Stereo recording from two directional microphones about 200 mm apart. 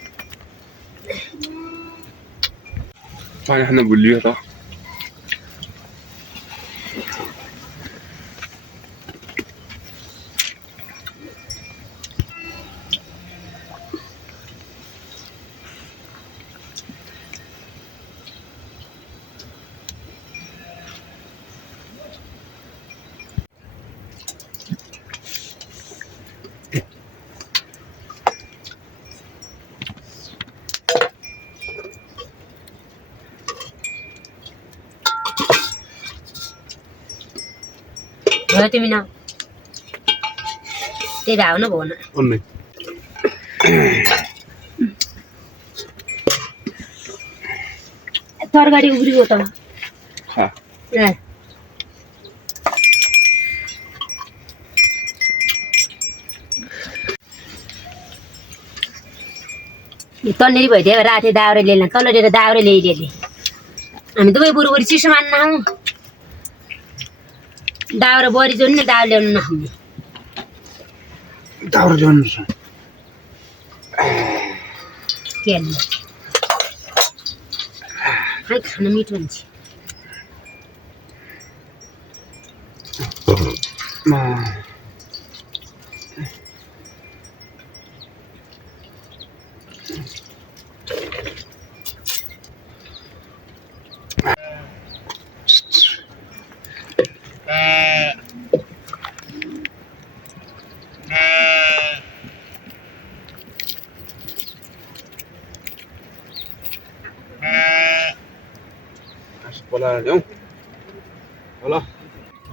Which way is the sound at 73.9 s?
20° right (ahead or behind).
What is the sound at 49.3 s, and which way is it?
Speech, 30° right (ahead or behind).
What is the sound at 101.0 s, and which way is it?
Sheep, 35° right (ahead or behind).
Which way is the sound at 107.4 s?
40° right (ahead or behind).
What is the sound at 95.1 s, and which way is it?
Bird, 15° right (ahead or behind).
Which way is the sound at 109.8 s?
5° right (ahead or behind).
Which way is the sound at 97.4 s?
30° right (ahead or behind).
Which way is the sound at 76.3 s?
10° left (ahead or behind).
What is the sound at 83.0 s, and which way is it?
Drip, centre (ahead or behind).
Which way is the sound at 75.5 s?
Centre (ahead or behind).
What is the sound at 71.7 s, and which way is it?
Speech, 20° right (ahead or behind).